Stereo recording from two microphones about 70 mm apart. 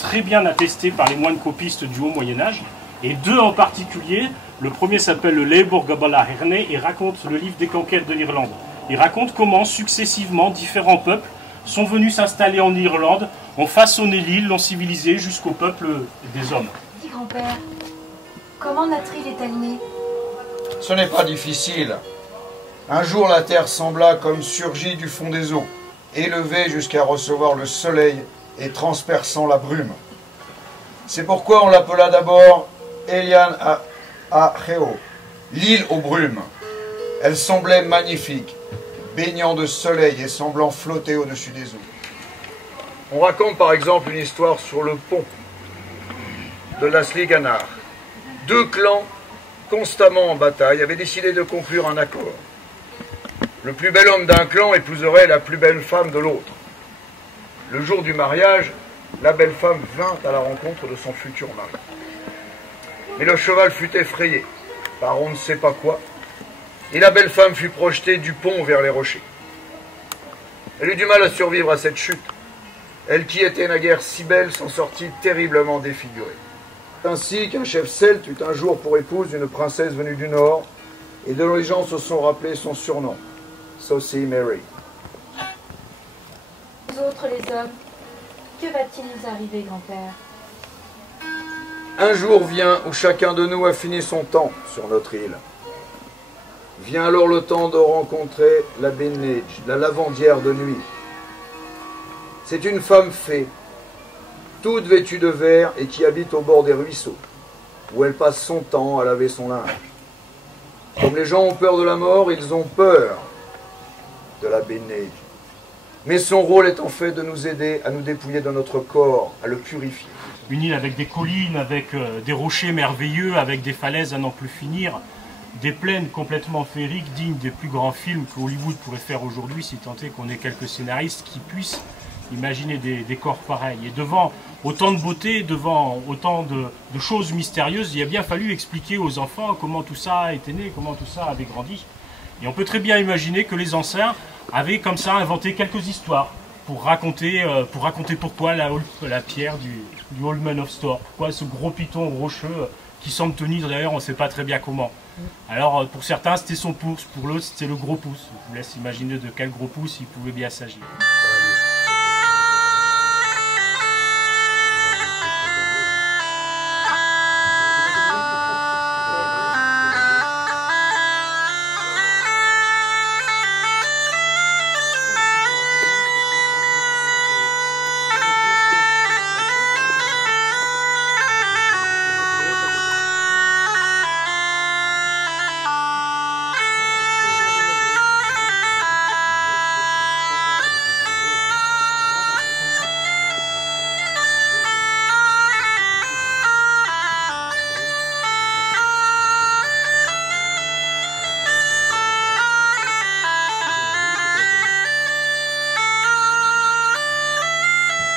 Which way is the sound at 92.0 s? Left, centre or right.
Centre.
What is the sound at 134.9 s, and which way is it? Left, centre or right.
Speech, left.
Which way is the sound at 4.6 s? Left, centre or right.
Right.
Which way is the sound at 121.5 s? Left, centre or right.
Centre.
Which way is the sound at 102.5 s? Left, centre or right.
Centre.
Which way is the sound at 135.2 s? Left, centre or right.
Centre.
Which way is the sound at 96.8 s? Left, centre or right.
Centre.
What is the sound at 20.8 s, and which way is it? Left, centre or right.
Speech, centre.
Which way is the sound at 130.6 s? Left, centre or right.
Centre.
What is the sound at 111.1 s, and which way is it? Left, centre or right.
Speech, centre.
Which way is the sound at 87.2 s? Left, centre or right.
Centre.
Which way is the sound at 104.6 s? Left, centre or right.
Centre.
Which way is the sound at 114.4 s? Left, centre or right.
Centre.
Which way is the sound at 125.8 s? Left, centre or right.
Centre.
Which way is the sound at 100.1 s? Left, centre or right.
Centre.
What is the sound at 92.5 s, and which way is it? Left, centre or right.
Speech, centre.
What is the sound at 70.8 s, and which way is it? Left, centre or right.
A man's voice, centre.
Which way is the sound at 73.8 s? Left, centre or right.
Centre.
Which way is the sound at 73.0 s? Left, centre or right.
Centre.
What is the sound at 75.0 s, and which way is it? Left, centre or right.
Speech, right.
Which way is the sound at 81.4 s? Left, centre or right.
Left.